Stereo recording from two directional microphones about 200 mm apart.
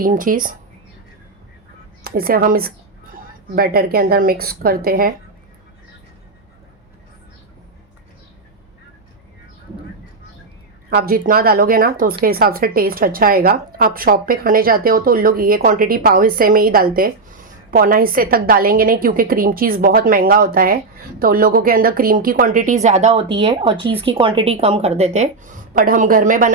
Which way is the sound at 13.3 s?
45° right (ahead or behind).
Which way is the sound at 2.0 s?
50° right (ahead or behind).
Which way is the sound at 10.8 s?
50° right (ahead or behind).